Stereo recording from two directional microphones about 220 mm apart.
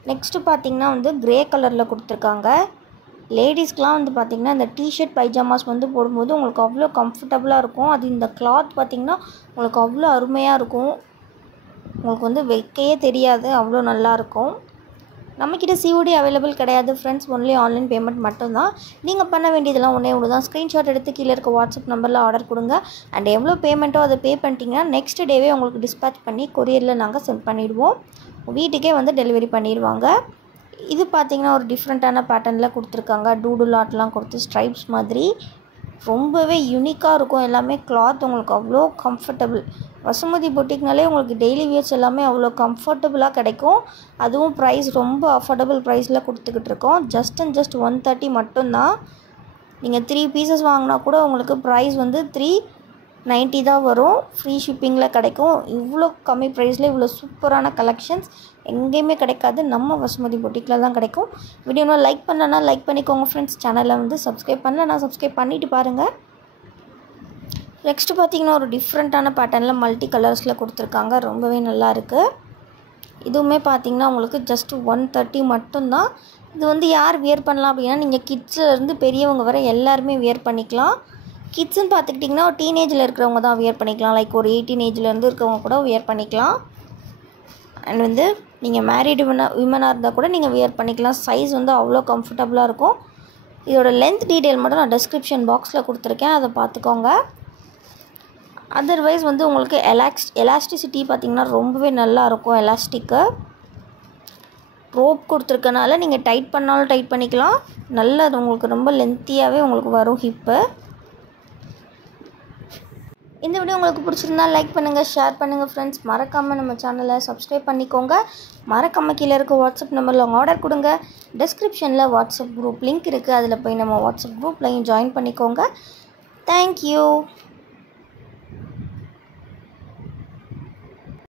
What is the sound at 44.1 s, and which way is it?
A woman's voice, 25° right (ahead or behind).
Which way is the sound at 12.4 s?
30° right (ahead or behind).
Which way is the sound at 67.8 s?
25° right (ahead or behind).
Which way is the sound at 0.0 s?
25° right (ahead or behind).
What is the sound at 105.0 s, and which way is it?
A woman's voice, 25° right (ahead or behind).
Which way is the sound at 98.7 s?
25° right (ahead or behind).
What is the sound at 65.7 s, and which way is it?
Speech, 25° right (ahead or behind).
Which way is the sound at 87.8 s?
25° right (ahead or behind).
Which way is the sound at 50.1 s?
25° right (ahead or behind).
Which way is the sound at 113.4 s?
20° right (ahead or behind).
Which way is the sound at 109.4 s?
25° right (ahead or behind).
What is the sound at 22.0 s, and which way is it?
A woman's voice, 30° right (ahead or behind).